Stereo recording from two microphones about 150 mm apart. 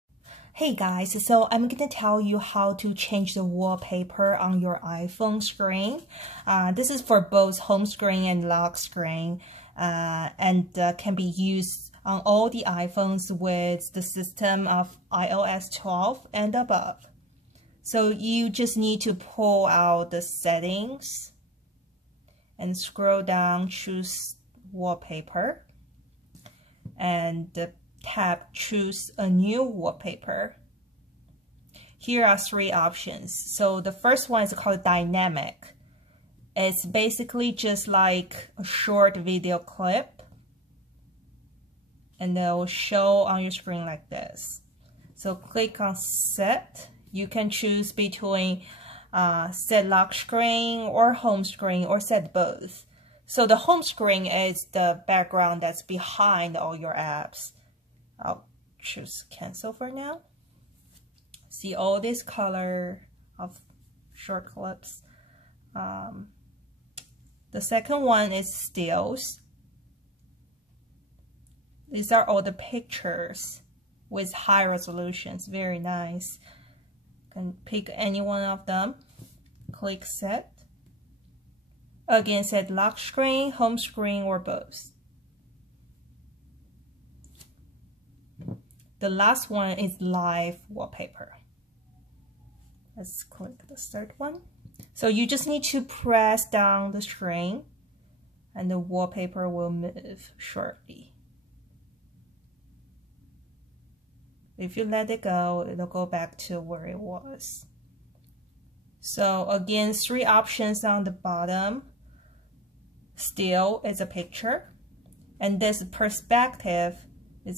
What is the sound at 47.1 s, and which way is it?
Speech, 40° right (ahead or behind).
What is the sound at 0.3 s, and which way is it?
A woman's voice, 45° right (ahead or behind).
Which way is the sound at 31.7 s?
45° right (ahead or behind).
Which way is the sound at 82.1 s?
40° right (ahead or behind).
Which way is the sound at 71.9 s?
40° right (ahead or behind).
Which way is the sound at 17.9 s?
45° right (ahead or behind).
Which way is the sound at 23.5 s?
45° right (ahead or behind).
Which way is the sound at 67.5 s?
40° right (ahead or behind).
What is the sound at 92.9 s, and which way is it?
Speech, 40° right (ahead or behind).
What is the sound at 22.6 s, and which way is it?
A woman's voice, 45° right (ahead or behind).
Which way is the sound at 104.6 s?
40° right (ahead or behind).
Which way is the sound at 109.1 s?
40° right (ahead or behind).